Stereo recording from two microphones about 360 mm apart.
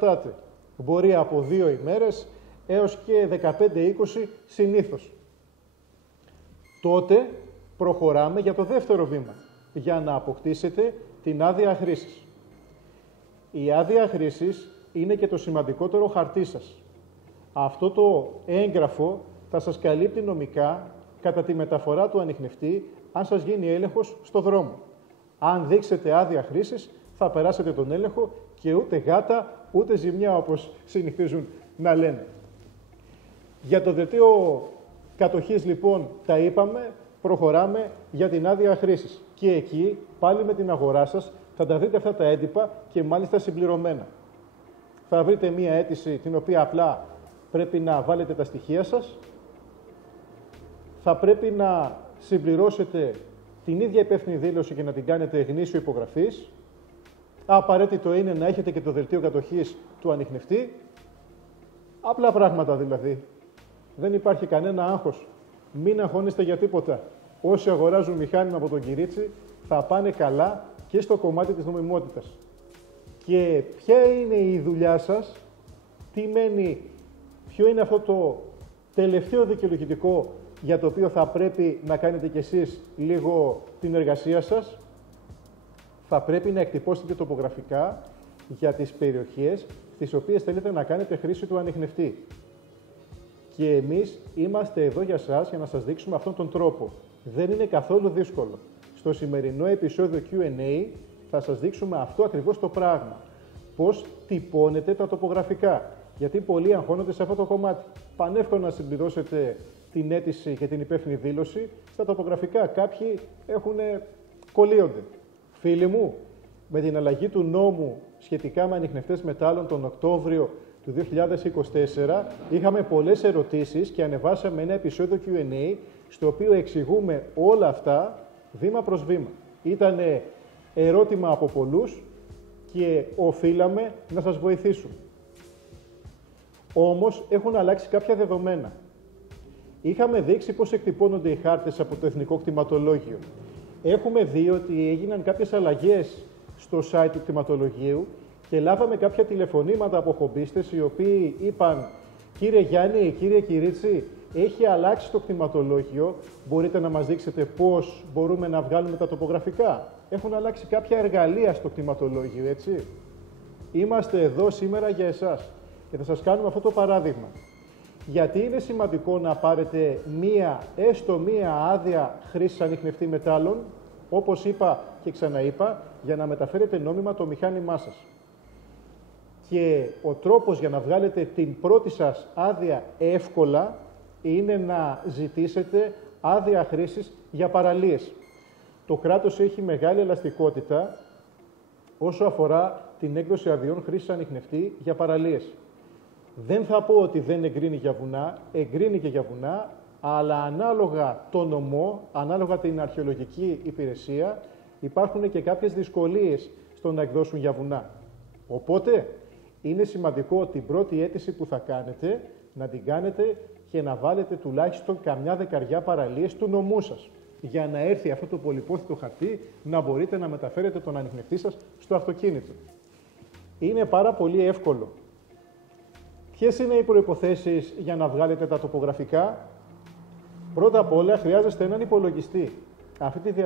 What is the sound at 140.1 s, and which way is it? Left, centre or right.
Speech, centre.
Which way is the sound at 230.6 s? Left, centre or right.
Centre.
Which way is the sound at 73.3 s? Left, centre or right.
Centre.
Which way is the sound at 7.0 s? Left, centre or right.
Centre.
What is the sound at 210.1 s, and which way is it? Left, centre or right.
A man's voice, centre.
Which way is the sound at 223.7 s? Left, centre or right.
Centre.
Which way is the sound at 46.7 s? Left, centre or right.
Centre.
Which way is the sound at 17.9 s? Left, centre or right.
Right.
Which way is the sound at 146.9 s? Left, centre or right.
Centre.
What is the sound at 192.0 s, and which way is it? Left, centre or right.
A man's voice, centre.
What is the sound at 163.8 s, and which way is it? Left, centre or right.
A man's voice, centre.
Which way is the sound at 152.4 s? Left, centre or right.
Centre.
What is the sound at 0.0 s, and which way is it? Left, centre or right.
A man's voice, centre.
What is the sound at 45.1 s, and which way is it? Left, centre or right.
A man's voice, centre.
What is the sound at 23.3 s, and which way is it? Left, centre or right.
A man's voice, centre.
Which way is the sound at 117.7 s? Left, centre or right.
Centre.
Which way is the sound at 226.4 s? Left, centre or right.
Centre.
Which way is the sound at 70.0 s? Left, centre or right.
Centre.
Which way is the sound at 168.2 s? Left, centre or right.
Centre.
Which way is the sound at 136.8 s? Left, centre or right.
Right.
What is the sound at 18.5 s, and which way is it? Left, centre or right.
Speech, centre.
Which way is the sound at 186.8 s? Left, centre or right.
Centre.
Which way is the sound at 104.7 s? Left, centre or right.
Centre.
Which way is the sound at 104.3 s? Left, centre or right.
Right.